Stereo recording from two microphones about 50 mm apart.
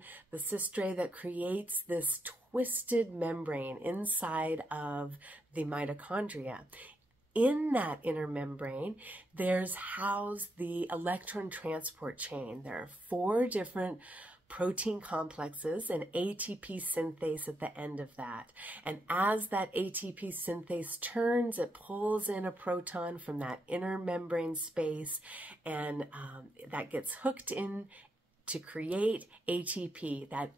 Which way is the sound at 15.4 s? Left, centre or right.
Right.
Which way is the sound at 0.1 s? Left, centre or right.
Right.